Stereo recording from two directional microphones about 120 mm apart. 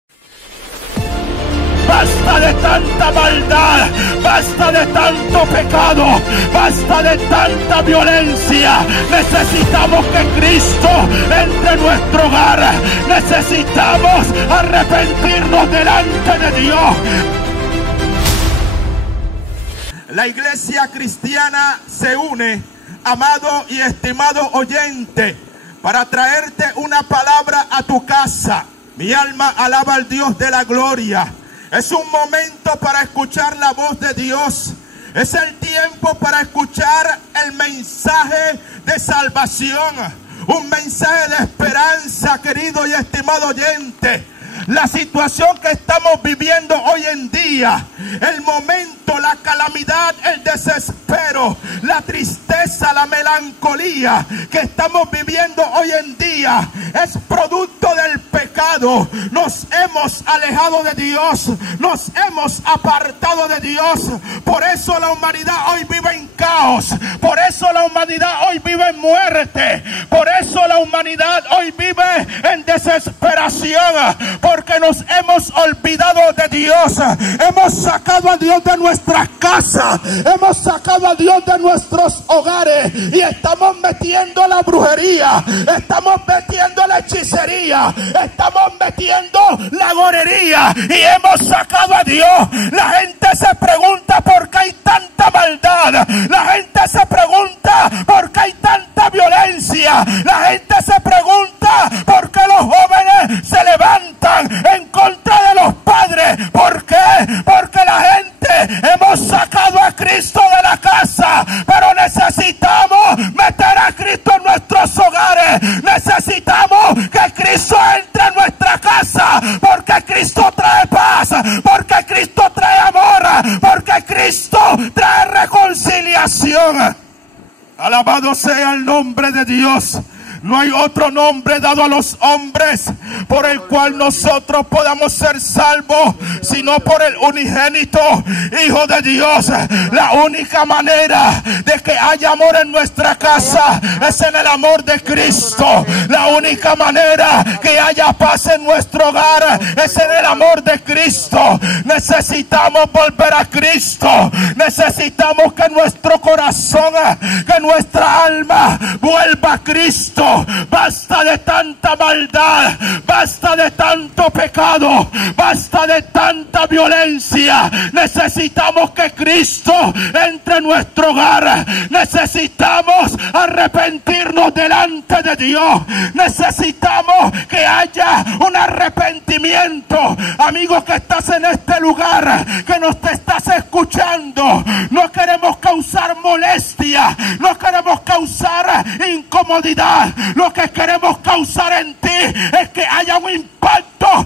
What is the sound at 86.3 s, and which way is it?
Music, 40° right (ahead or behind).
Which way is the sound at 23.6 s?
25° left (ahead or behind).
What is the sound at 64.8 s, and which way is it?
Speech, 25° left (ahead or behind).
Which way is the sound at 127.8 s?
20° left (ahead or behind).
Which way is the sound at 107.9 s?
20° left (ahead or behind).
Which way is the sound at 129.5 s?
20° left (ahead or behind).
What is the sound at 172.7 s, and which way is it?
Speech, 15° left (ahead or behind).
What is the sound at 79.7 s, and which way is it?
Music, 25° right (ahead or behind).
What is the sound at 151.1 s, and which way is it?
Music, 20° left (ahead or behind).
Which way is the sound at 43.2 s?
25° left (ahead or behind).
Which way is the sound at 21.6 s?
25° left (ahead or behind).